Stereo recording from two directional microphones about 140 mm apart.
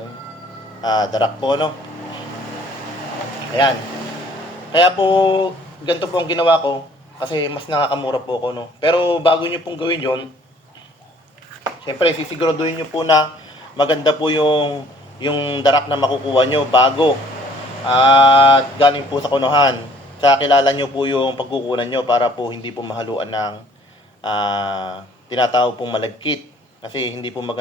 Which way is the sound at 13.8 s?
35° left (ahead or behind).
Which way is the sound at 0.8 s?
30° left (ahead or behind).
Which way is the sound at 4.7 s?
35° left (ahead or behind).